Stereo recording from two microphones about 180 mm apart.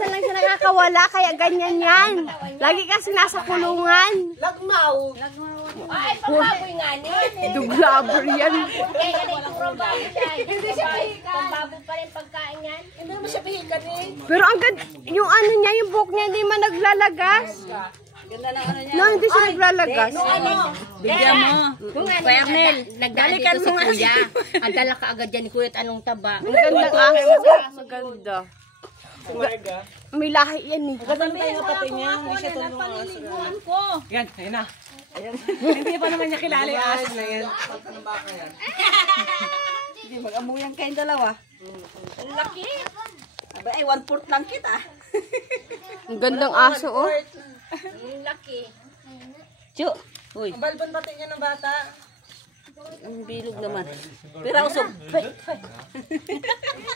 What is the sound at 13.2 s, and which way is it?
A woman's voice, 25° left (ahead or behind).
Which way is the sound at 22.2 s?
75° left (ahead or behind).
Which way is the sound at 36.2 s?
70° left (ahead or behind).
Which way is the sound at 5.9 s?
15° left (ahead or behind).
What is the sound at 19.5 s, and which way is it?
A woman's voice, 10° left (ahead or behind).